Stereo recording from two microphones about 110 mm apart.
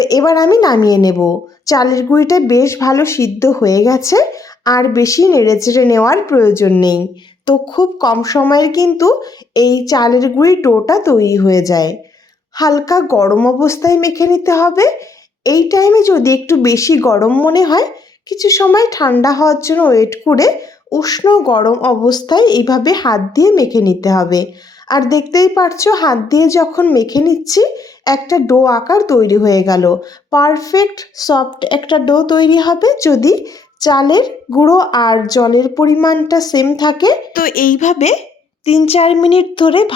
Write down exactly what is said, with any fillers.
এবার আমি নামিয়ে নেব। চালের গুঁড়িটা বেশ ভালো সিদ্ধ হয়ে গেছে, আর বেশি নেড়েচেড়ে নেওয়ার প্রয়োজন নেই। তো খুব কম সময়ে কিন্তু এই চালের গুঁড়ি ডোটা তৈরি হয়ে যায়। হালকা গরম অবস্থায় মেখে নিতে হবে। এই টাইমে যদি একটু বেশি গরম মনে হয়, কিছু সময় ঠান্ডা হওয়ার জন্য ওয়েট করে উষ্ণ গরম অবস্থায় এইভাবে হাত দিয়ে মেখে নিতে হবে। আর দেখতেই পারছো, হাত দিয়ে যখন মেখে নিচ্ছি একটা ডো আকার তৈরি হয়ে গেল। পারফেক্ট সফট একটা ডো তৈরি হবে যদি চালের গুঁড়ো আর জলের পরিমাণটা সেম থাকে। তো এইভাবে তিন চার মিনিট ধরে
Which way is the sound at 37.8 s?
90° left.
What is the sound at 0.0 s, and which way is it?
A woman's voice, 35° left (ahead or behind).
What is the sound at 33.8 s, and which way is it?
A woman's voice, 40° left (ahead or behind).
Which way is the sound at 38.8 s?
65° left (ahead or behind).